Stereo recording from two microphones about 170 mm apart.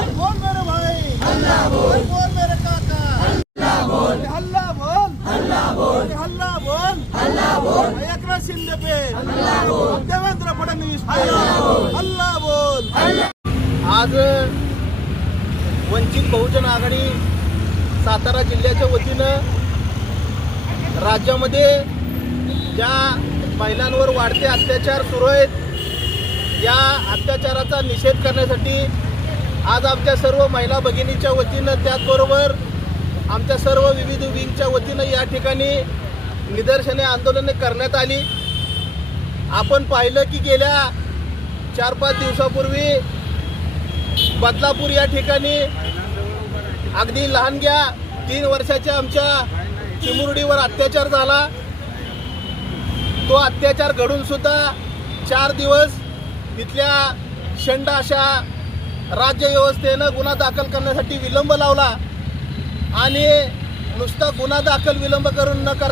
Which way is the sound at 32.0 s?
10° right (ahead or behind).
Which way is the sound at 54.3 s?
35° right (ahead or behind).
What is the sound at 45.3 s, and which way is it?
Speech, 30° right (ahead or behind).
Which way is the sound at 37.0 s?
25° right (ahead or behind).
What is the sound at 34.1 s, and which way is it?
Speech, 35° right (ahead or behind).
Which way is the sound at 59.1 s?
30° right (ahead or behind).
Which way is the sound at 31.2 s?
10° right (ahead or behind).